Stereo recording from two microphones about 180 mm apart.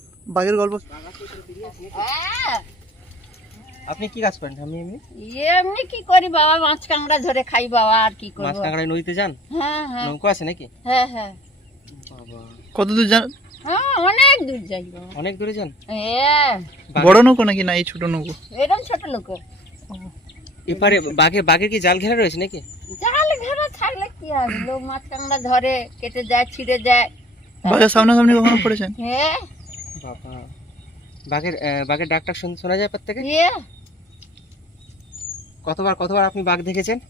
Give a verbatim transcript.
বাঘের গল্প আপনি কি কাজ করেন? আমি এমনি এমনি কি করি বাবা, মাছ কাঁকড়া ধরে খাই বাবা, আর কি করব। মাছ কাঁকড়া নদীতে যান? হ্যাঁ হ্যাঁ। নৌকা আছে নাকি? হ্যাঁ হ্যাঁ। বাবা কত দূর যান? হ্যাঁ অনেক দূর যাই বাবা। অনেক দূরে যান? হ্যাঁ। বড় নৌকা নাকি না এই ছোট নৌকা? এরকম ছোট নৌকা। এপারে বাঘে বাঘের কি জাল ঘেরা রয়েছে নাকি? জাল ঘেরা থাকলে কি হবে, লোক মাছ কাঁকড়া ধরে কেটে যায় ছিঁড়ে যায়। বাঘের সামনে সামনে কখনো পড়েছেন? হ্যাঁ বাবা। বাঘের বাঘের ডাকটা শোনা যায় প্রত্যেকে? কতবার কতবার আপনি বাঘ দেখেছেন?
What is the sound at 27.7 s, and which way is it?
Speech, 5° left (ahead or behind).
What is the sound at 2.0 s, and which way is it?
Speech, 15° left (ahead or behind).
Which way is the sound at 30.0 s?
55° left (ahead or behind).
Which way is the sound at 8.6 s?
90° left.